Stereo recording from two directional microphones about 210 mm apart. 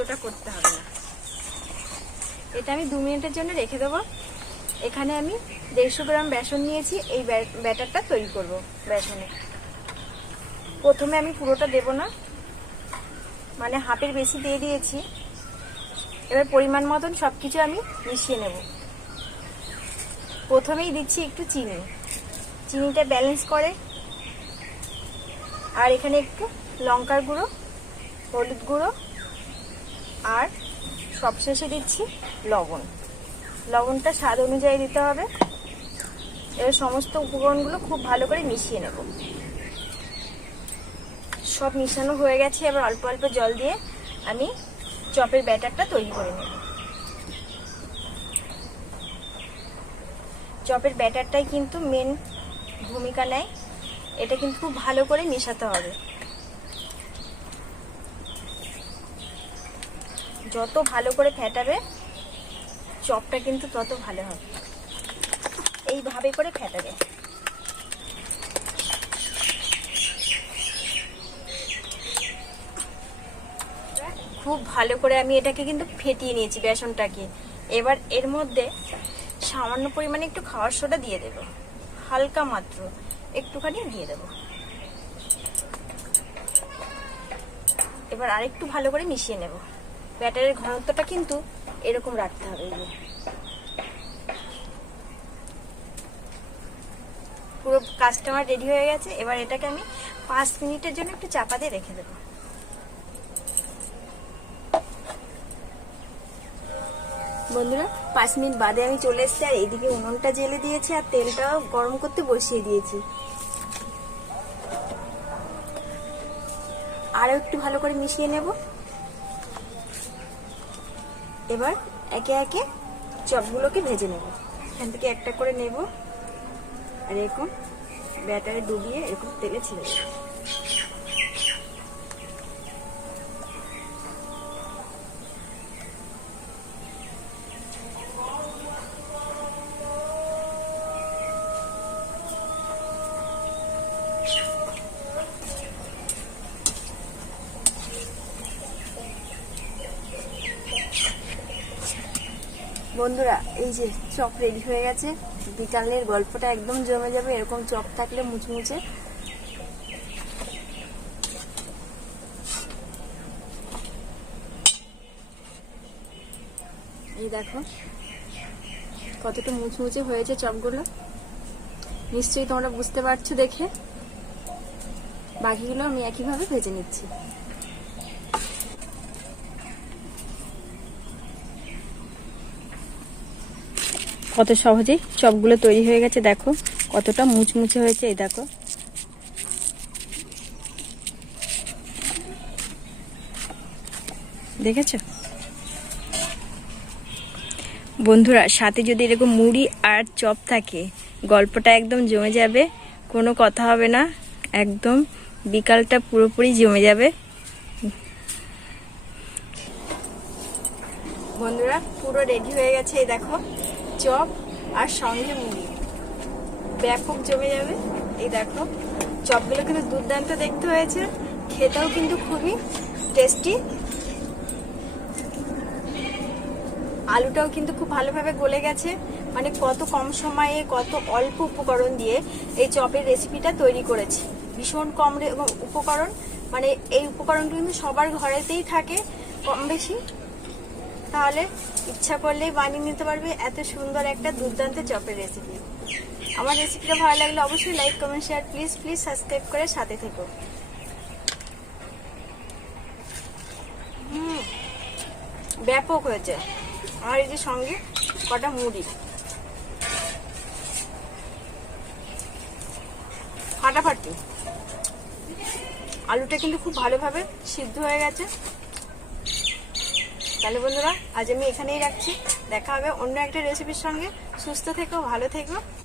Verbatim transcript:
ওটা করতে হবে না। এটা আমি দু মিনিটের জন্য রেখে দেবো। এখানে আমি দেড়শো গ্রাম বেসন নিয়েছি, এই ব্যাটারটা তৈরি করব বেসনে। প্রথমে আমি পুরোটা দেব না, মানে হাফের বেশি দিয়ে দিয়েছি। এবার পরিমাণ মতন সব কিছু আমি মিশিয়ে নেব। প্রথমেই দিচ্ছি একটু চিনি, চিনিটা ব্যালেন্স করে। আর এখানে একটু লঙ্কার গুঁড়ো, হলুদ গুঁড়ো, আর সবশেষে দিচ্ছি লবণ। লবণটা স্বাদ অনুযায়ী দিতে হবে। এবার সমস্ত উপকরণগুলো খুব ভালো করে মিশিয়ে নেব। সব মিশানো হয়ে গেছে। এবার অল্প অল্প জল দিয়ে আমি চপের ব্যাটারটা তৈরি করে নেব। চপের ব্যাটারটাই কিন্তু মেন ভূমিকা নেয়। এটা কিন্তু খুব ভালো করে মেশাতে হবে। যত ভালো করে ফেটাবে চপটা কিন্তু তত ভালো হবে। এইভাবে করে ফেটাবে। খুব ভালো করে আমি এটাকে কিন্তু ফেটিয়ে নিয়েছি বেসনটাকে। এবার এর মধ্যে সামান্য পরিমাণে একটু খাওয়ার সোডা দিয়ে দেব, হালকা মাত্র একটুখানি দিয়ে দেব। এবার আরেকটু ভালো করে মিশিয়ে নেব। ব্যাটারের ঘনত্বটা কিন্তু এরকম রাখতে হবে। পুরো কাজটা আমার রেডি হয়ে গেছে। এবার এটাকে আমি পাঁচ মিনিটের জন্য একটু চাপা দিয়ে রেখে দেবো। বন্ধুরা, পাঁচ মিনিট বাদে আমি চলে এসেছি। আর এইদিকে উনুনটা জ্বেলে দিয়েছি আর তেলটাও গরম করতে বসিয়ে দিয়েছি। আরো একটু ভালো করে মিশিয়ে নেব। এবার একে একে চপগুলোকে ভেজে নেব। এখান থেকে একটা করে নেব আর এরকম ব্যাটারে ডুবিয়ে এরকম তেলে ছেড়ে দেব। বন্ধুরা, এই যে চপ রেডি হয়ে গেছে। বিকালের গল্পটা একদম জমে যাবে এরকম চপ থাকলে মুচমুচে। এই দেখো কতটা মুচমুচে হয়েছে চপগুলো। নিশ্চয়ই তোমরা বুঝতে পারছো দেখে। বাকিগুলো আমি একইভাবে ভেজে নিচ্ছি। কত সহজেই চপগুলো তৈরি হয়ে গেছে। দেখো কতটা মুচমুচে হয়েছে। এই দেখো দেখেছো বন্ধুরা, সাথে যদি এরকম মুড়ি আর চপ থাকে গল্পটা একদম জমে যাবে। কোনো কথা হবে না, একদম বিকালটা পুরোপুরি জমে যাবে। বন্ধুরা, পুরো রেডি হয়ে গেছে। এই দেখো চপ আর সঙ্গে মুড়ি, ব্যাপক জমে যাবে। এই দেখো চপগুলো কিন্তু দুর্দান্ত দেখতে হয়েছে, খেতেও কিন্তু খুবই টেস্টি। আলুটাও কিন্তু খুব ভালোভাবে গলে গেছে। মানে কত কম সময়ে কত অল্প উপকরণ দিয়ে এই চপের রেসিপিটা তৈরি করেছি। ভীষণ কম উপকরণ, মানে এই উপকরণটা কিন্তু সবার ঘরেতেই থাকে কম বেশি। তাহলে ইচ্ছা করলেই বানিয়ে নিতে পারবে এত সুন্দর একটা দুর্দান্ত চপের রেসিপি। আমার রেসিপিটা ভালো লাগলে অবশ্যই like comment share please please subscribe করে সাথে থেকো। হুম ব্যাপক হয়েছে। আর এই যে সঙ্গে কটা মুড়ি, ফাটাফাটি। আলুটা কিন্তু খুব ভালোভাবে সিদ্ধ হয়ে গেছে। তাহলে বন্ধুরা আজ আমি এখানেই রাখছি। দেখা হবে অন্য একটা রেসিপির সঙ্গে। সুস্থ থেকো, ভালো থেকো।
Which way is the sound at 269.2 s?
25° left (ahead or behind).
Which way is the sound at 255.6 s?
Centre (ahead or behind).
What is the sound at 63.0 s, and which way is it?
Speech, 5° right (ahead or behind).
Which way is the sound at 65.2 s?
5° right (ahead or behind).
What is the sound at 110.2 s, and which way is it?
A woman's voice, 15° right (ahead or behind).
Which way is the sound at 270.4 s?
Centre (ahead or behind).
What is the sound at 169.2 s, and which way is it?
Speech, 20° right (ahead or behind).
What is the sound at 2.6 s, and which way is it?
Speech, 5° right (ahead or behind).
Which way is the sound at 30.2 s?
5° right (ahead or behind).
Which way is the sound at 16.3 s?
5° right (ahead or behind).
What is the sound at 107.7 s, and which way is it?
A woman's voice, 15° right (ahead or behind).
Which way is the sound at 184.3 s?
5° right (ahead or behind).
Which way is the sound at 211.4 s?
Centre (ahead or behind).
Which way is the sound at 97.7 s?
Centre (ahead or behind).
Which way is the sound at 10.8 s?
10° right (ahead or behind).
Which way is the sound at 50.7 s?
5° right (ahead or behind).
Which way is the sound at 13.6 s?
10° right (ahead or behind).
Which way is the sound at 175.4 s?
20° right (ahead or behind).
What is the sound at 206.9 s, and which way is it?
A woman's voice, centre (ahead or behind).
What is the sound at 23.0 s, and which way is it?
Speech, 10° right (ahead or behind).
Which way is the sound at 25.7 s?
10° right (ahead or behind).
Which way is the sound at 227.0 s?
Centre (ahead or behind).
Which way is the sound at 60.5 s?
5° right (ahead or behind).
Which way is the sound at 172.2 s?
20° right (ahead or behind).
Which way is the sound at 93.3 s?
50° right (ahead or behind).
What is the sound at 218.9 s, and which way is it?
Vehicle, 5° left (ahead or behind).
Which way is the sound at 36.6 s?
10° right (ahead or behind).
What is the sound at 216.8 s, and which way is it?
A woman's voice, centre (ahead or behind).